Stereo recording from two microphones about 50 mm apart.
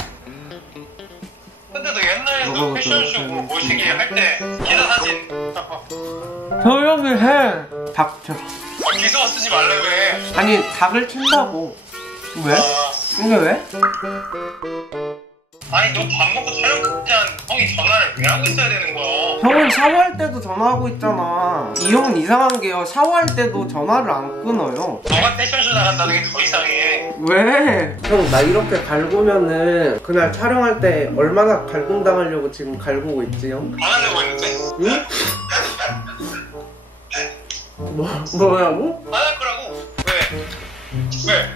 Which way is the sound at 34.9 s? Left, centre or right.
Left.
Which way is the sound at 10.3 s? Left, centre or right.
Centre.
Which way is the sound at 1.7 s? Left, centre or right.
Right.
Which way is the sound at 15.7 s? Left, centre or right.
Right.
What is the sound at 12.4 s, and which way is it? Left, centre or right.
Speech, right.